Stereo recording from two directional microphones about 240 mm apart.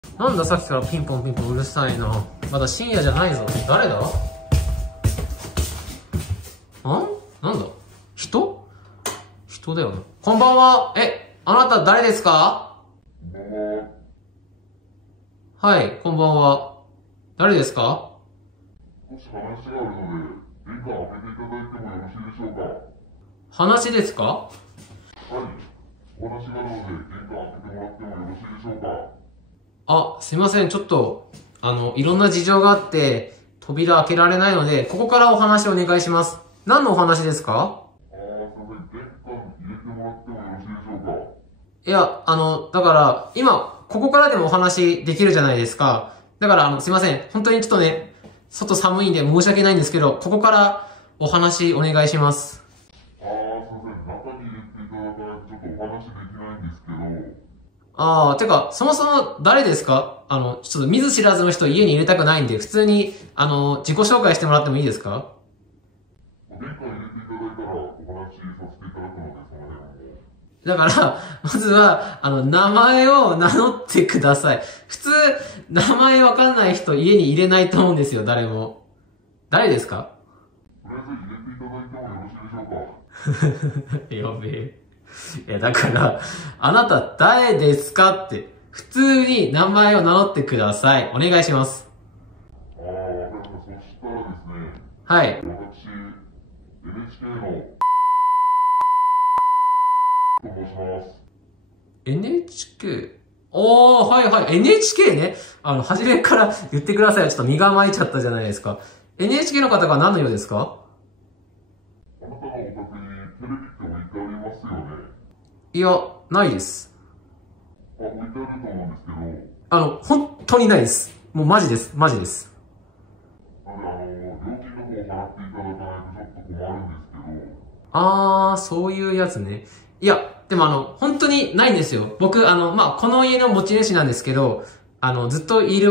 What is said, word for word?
なんださっきからピンポンピンポンうるさいな。まだ深夜じゃないぞ。誰だ？あ？なんだ？人？人だよな。こんばんは。え、あなた誰ですか？はい、こんばんは。誰ですか？少し話があるので、玄関開けていただいてもよろしいでしょうか？話ですか？はい、お話があるので、玄関開けてもらってもよろしいでしょうか？あ、すいません。ちょっと、あの、いろんな事情があって、扉開けられないので、ここからお話お願いします。何のお話ですか？あー、すいません。玄関入れてもらってもよろしいでしょうか？いや、あの、だから、今、ここからでもお話できるじゃないですか。だから、あの、すいません。本当にちょっとね、外寒いんで申し訳ないんですけど、ここからお話お願いします。あー、すいません。中に入れていただかないとちょっとお話できないんですけど。あー、てか、そもそも誰ですか？あの、ちょっと見ず知らずの人家に入れたくないんで、普通に、あの、自己紹介してもらってもいいですか？玄関入れていただいたらお話しさせていただくので、その辺も。だから、まずは、あの、名前を名乗ってください。普通、名前わかんない人家に入れないと思うんですよ、誰も。誰ですか？とりあえず入れていただいてもよろしいでしょうか？やべえ。いや、だから、あなた誰ですかって、普通に名前を名乗ってください。お願いします。ああ、わかりました。そしたらですね。はい。私、エヌエイチケー の、と申します。エヌエイチケー？ おー、はいはい。エヌエイチケー ね。あの、初めから言ってください。ちょっと身構えちゃったじゃないですか。エヌエイチケー の方が何の用ですか？あなたのお宅にテレビって置いてありますよね？いや、ないです。あ、置いてあると思うんですけど。あの、本当にないです。もうマジです。マジです。なので、あの、料金の方を払っていただかないとちょっと困るんですけど。あー、そういうやつね。いや、でもあの、本当にないんですよ。僕、あの、まあ、この家の持ち主なんですけど、あの、ずっといる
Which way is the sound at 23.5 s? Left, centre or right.
Centre.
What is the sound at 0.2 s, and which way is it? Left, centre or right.
Speech, centre.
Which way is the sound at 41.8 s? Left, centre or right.
Centre.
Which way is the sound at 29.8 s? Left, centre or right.
Left.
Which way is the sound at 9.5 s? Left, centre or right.
Centre.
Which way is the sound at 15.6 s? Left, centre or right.
Centre.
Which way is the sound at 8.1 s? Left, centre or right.
Centre.